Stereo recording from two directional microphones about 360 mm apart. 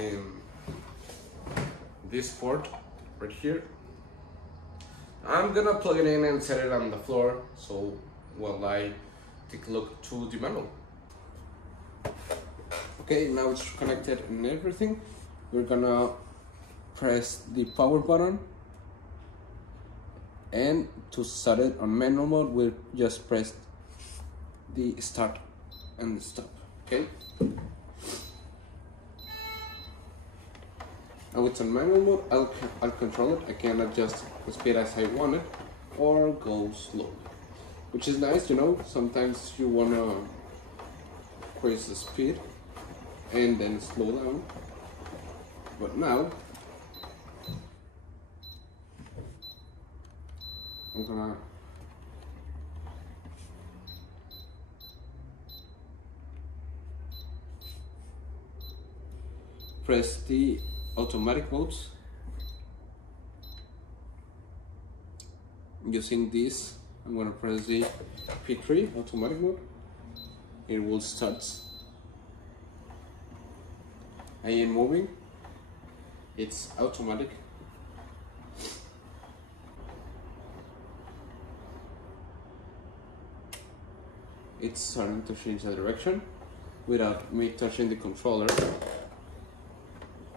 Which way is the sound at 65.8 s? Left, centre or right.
Centre.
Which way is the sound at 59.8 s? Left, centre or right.
Centre.